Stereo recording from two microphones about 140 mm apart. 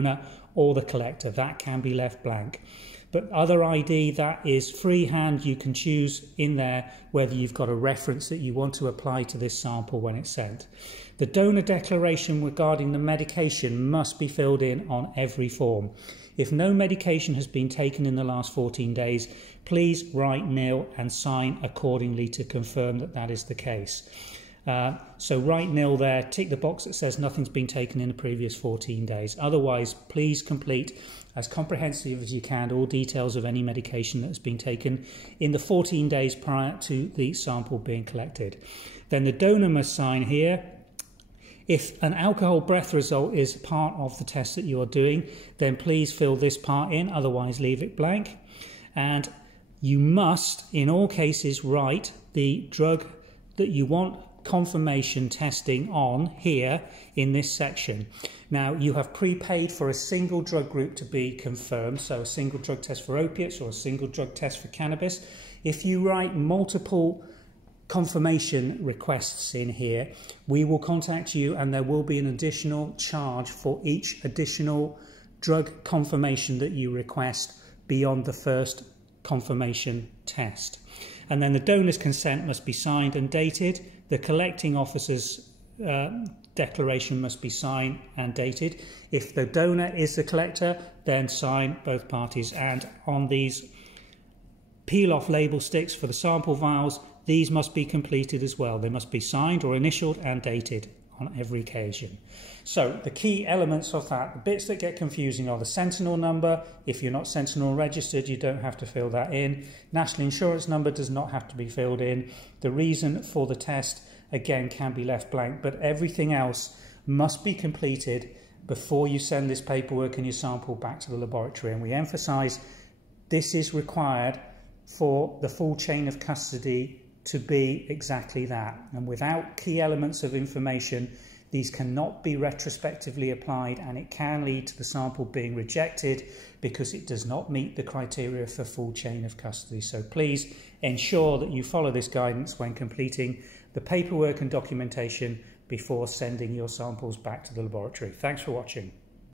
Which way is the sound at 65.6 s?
30° right (ahead or behind).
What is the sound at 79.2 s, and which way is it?
Speech, 40° right (ahead or behind).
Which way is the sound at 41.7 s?
55° right (ahead or behind).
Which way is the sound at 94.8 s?
55° right (ahead or behind).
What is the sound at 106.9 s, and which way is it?
Speech, 30° right (ahead or behind).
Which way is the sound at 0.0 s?
50° right (ahead or behind).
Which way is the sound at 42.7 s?
50° right (ahead or behind).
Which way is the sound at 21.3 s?
50° right (ahead or behind).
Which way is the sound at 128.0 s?
20° right (ahead or behind).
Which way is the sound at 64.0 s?
55° right (ahead or behind).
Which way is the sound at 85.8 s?
55° right (ahead or behind).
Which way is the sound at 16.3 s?
30° right (ahead or behind).